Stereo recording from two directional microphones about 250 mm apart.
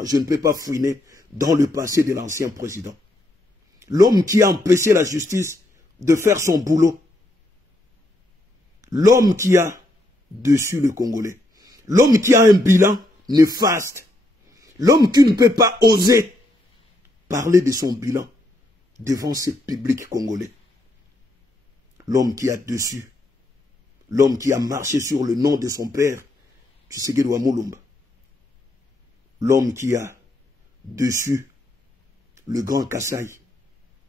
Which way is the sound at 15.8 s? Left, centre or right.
Right.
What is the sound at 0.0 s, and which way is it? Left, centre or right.
Speech, centre.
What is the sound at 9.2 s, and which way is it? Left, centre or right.
Speech, centre.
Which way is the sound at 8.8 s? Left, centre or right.
Centre.